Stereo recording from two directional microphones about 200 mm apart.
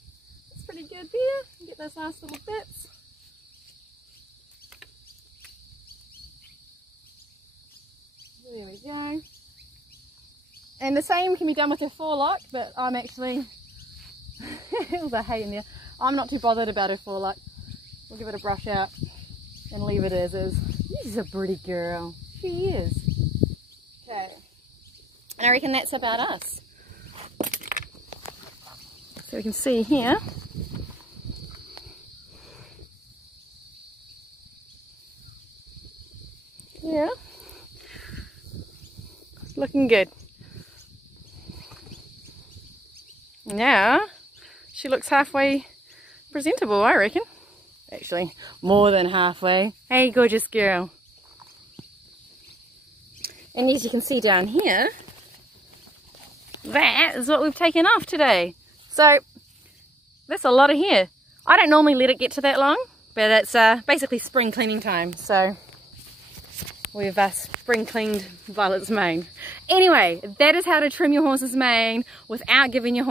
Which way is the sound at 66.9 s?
5° right (ahead or behind).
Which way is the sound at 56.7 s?
Centre (ahead or behind).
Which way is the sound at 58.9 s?
15° right (ahead or behind).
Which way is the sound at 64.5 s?
55° right (ahead or behind).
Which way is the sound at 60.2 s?
Centre (ahead or behind).